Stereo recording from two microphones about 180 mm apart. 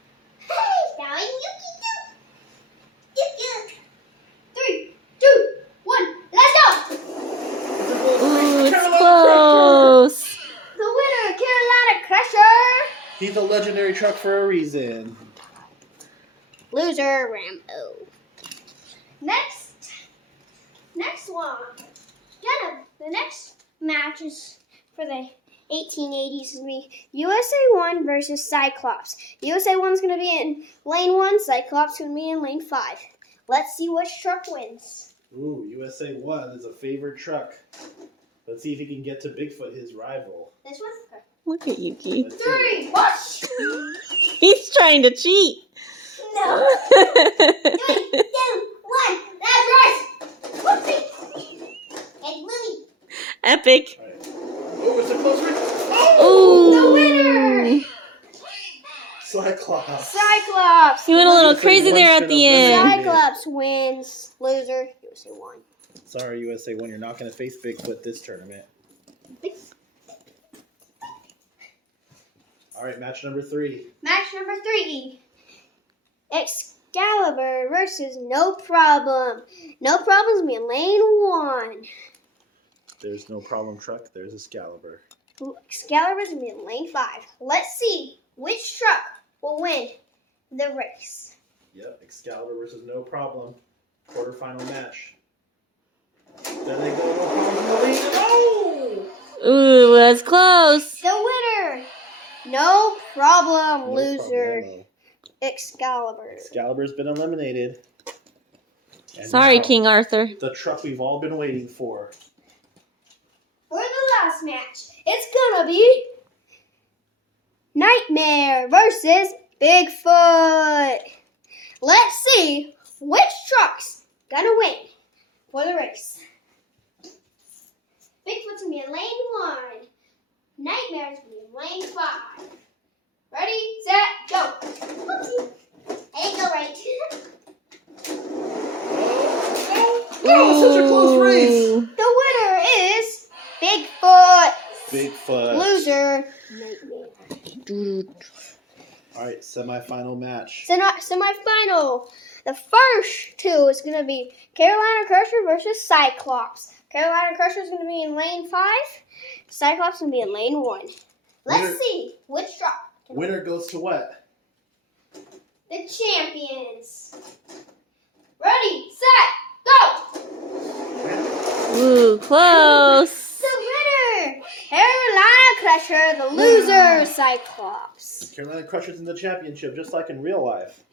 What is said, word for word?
He's a legendary truck for a reason. Loser Rambo. Next, next one. Jenna, the next match is for the eighteen eighties. Is be U S A one versus Cyclops. U S A one's gonna be in lane one. Cyclops gonna be in lane five. Let's see which truck wins. Ooh, U S A one is a favored truck. Let's see if he can get to Bigfoot, his rival. This one. Okay. Look at Yuki. Three, watch! He's trying to cheat. No. Three, two, one, that's right! It's Lily. Epic. Right. Oh, it's a close race. Oh! The winner! Cyclops. Cyclops. He went a little crazy there at the end. Cyclops wins. Loser, U S A one. Sorry, U S A one, you're not going to face Bigfoot this tournament. All right, match number three. Match number three. Excalibur versus No Problem. No Problem's me in lane one. There's No Problem truck. There's Excalibur. Excalibur's me in lane five. Let's see which truck will win the race. Yep, Excalibur versus No Problem. Quarterfinal match. There they go. No Problem in the lead. Oh! Ooh, that's close. The winner. No Problem, no loser. Problem. Excalibur. Excalibur's been eliminated. And sorry, King Arthur. The truck we've all been waiting for. For the last match, it's gonna be Nightmare versus Bigfoot. Let's see which truck's gonna win for the race. Bigfoot's gonna be in lane one. Nightmare's gonna be in lane five. Ready, set, go. Whoopsie. I didn't go right. Oh, such a close race. The winner is Bigfoot. Bigfoot. Loser, Nightmare. All right, semifinal match. Semi semifinal. The first two is going to be Carolina Crusher versus Cyclops. Carolina Crusher is going to be in lane five. Cyclops is going to be in lane one. Let's winner, see which drop. Winner goes to what? The champions. Ready, set, go! Ooh, close. The winner, Carolina Crusher. The loser, Cyclops. Carolina Crusher's in the championship, just like in real life.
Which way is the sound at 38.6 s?
70° right (ahead or behind).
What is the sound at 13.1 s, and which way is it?
Speech, 60° right (ahead or behind).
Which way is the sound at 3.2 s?
25° left (ahead or behind).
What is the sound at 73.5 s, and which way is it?
A child's voice, 75° right (ahead or behind).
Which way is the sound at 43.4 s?
20° right (ahead or behind).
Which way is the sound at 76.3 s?
10° left (ahead or behind).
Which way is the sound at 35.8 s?
90° right.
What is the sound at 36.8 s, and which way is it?
Speech, 60° right (ahead or behind).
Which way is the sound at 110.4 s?
70° right (ahead or behind).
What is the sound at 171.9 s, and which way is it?
Speech, 25° right (ahead or behind).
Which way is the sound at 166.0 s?
30° left (ahead or behind).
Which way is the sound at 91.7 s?
80° right.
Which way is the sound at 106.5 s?
65° right (ahead or behind).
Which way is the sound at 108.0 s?
40° right (ahead or behind).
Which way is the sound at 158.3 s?
20° left (ahead or behind).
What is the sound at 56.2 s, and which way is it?
Laughter, 25° right (ahead or behind).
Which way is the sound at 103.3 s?
20° left (ahead or behind).